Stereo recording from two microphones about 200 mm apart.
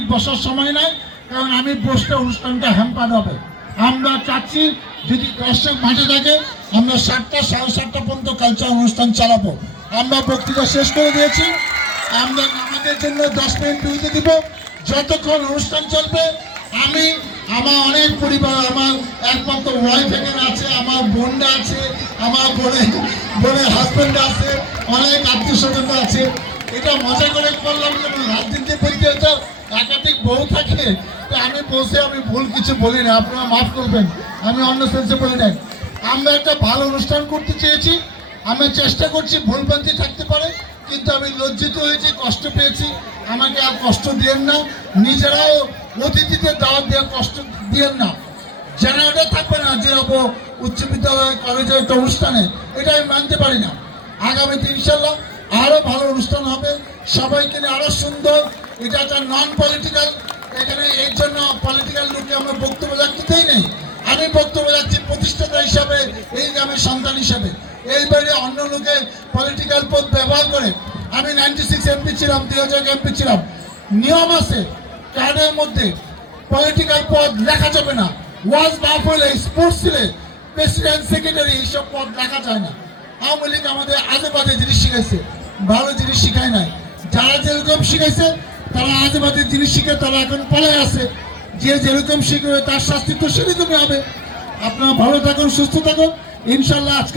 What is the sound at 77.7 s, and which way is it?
A man's voice, 50° right (ahead or behind).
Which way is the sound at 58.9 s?
50° right (ahead or behind).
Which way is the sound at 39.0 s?
20° left (ahead or behind).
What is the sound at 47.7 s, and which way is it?
A man's voice, 55° right (ahead or behind).